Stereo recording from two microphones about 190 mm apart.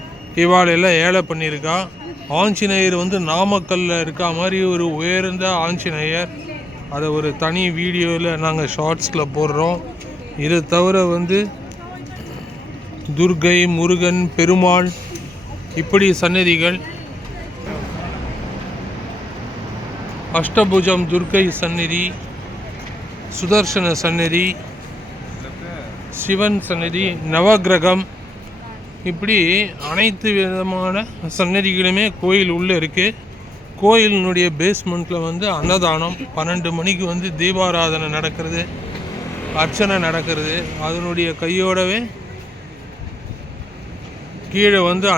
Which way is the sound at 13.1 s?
5° left (ahead or behind).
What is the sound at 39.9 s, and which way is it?
Speech, centre (ahead or behind).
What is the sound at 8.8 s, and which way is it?
A man's voice, 5° right (ahead or behind).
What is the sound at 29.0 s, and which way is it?
Speech, 45° right (ahead or behind).